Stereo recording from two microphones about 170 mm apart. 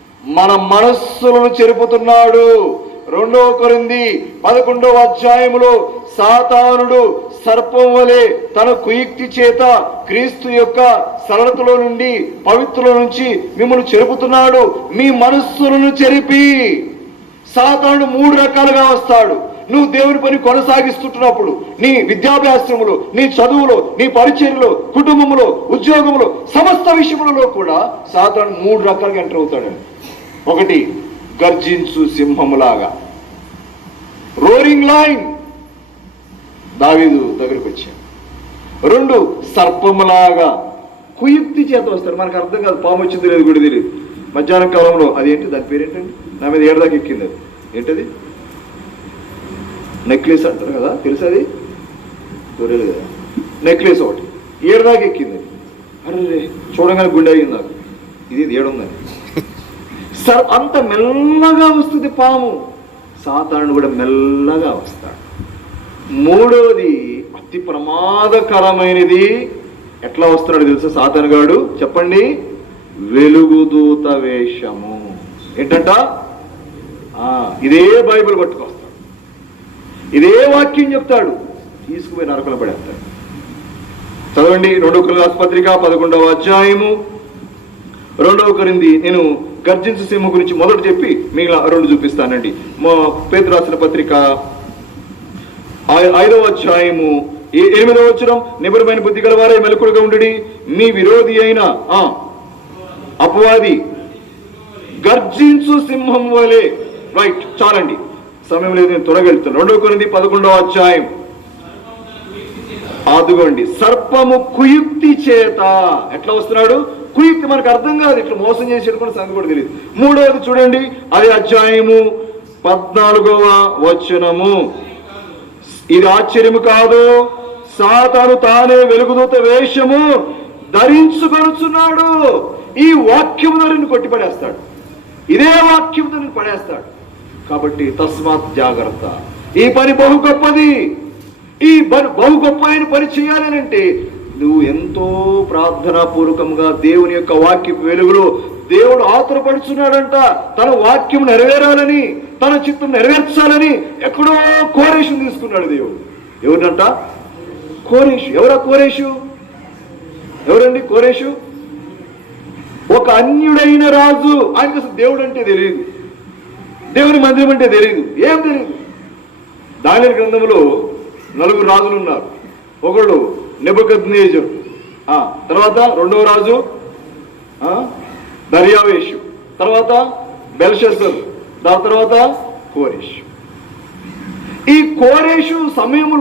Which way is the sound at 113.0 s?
45° left (ahead or behind).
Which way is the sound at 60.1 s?
50° left (ahead or behind).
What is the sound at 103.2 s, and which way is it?
A man's voice, 45° left (ahead or behind).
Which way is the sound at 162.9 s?
50° left (ahead or behind).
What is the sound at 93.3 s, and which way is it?
A man's voice, 50° left (ahead or behind).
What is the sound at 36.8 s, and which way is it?
A man's voice, 45° left (ahead or behind).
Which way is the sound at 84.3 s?
50° left (ahead or behind).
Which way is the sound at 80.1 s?
50° left (ahead or behind).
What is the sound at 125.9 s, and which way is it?
A man's voice, 45° left (ahead or behind).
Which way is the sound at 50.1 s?
50° left (ahead or behind).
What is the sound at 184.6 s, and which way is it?
A man's voice, 50° left (ahead or behind).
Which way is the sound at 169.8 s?
50° left (ahead or behind).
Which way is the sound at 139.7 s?
45° left (ahead or behind).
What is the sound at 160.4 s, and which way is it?
A man's voice, 50° left (ahead or behind).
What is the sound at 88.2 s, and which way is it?
A man's voice, 50° left (ahead or behind).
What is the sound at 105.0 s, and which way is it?
A man's voice, 50° left (ahead or behind).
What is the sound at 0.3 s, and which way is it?
A man's voice, 50° left (ahead or behind).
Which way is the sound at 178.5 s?
45° left (ahead or behind).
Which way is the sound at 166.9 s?
50° left (ahead or behind).